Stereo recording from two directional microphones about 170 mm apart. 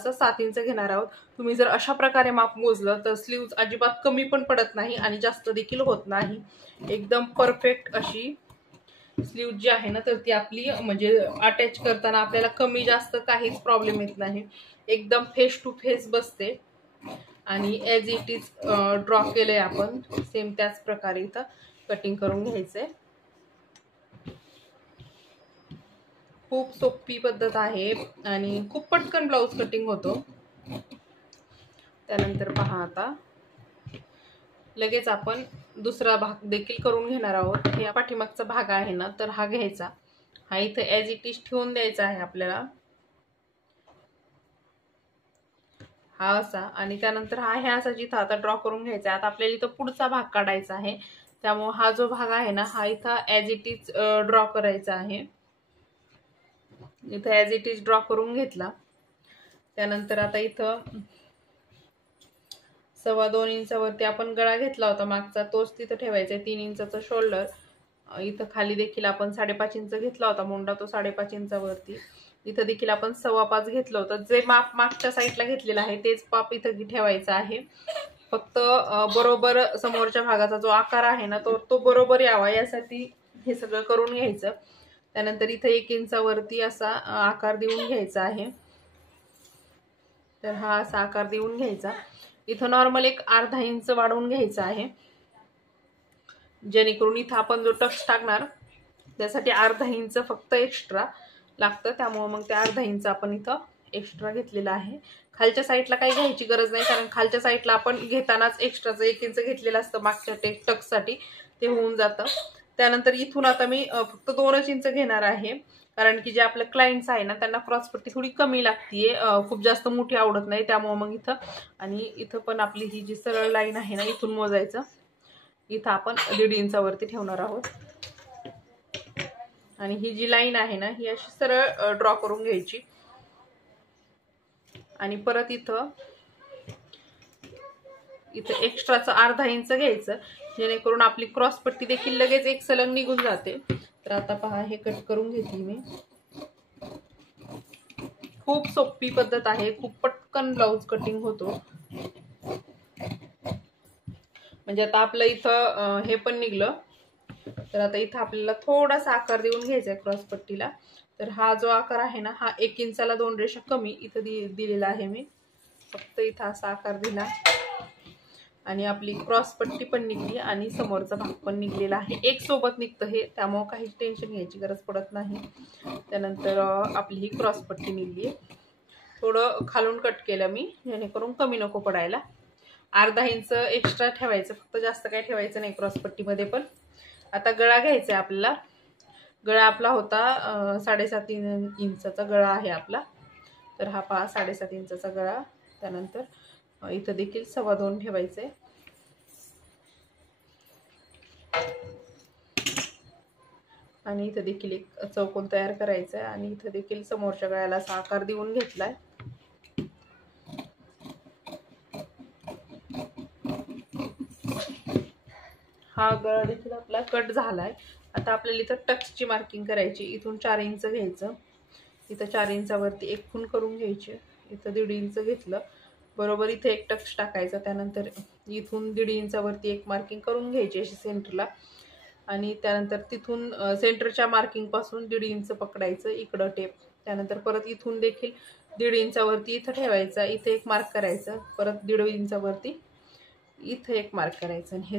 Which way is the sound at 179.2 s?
20° right (ahead or behind).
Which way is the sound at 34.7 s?
30° right (ahead or behind).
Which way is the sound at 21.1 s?
20° right (ahead or behind).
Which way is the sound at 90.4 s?
20° right (ahead or behind).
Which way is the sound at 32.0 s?
25° right (ahead or behind).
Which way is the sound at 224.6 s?
20° right (ahead or behind).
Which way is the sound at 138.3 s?
10° right (ahead or behind).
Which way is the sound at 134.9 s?
15° right (ahead or behind).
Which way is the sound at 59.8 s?
25° right (ahead or behind).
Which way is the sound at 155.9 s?
25° right (ahead or behind).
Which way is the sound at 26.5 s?
20° right (ahead or behind).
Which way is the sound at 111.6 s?
15° right (ahead or behind).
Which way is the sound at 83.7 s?
20° right (ahead or behind).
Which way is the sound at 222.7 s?
20° right (ahead or behind).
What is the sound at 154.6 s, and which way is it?
Speech, 30° right (ahead or behind).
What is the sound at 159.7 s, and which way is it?
A woman's voice, 25° right (ahead or behind).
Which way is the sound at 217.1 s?
10° right (ahead or behind).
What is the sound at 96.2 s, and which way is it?
A woman's voice, 25° right (ahead or behind).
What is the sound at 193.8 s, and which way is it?
A woman's voice, 20° right (ahead or behind).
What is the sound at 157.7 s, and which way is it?
A woman's voice, 25° right (ahead or behind).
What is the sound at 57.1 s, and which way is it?
Speech, 20° right (ahead or behind).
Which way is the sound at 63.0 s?
30° right (ahead or behind).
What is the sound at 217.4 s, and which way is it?
Speech, 20° right (ahead or behind).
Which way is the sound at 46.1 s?
20° right (ahead or behind).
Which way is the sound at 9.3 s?
40° right (ahead or behind).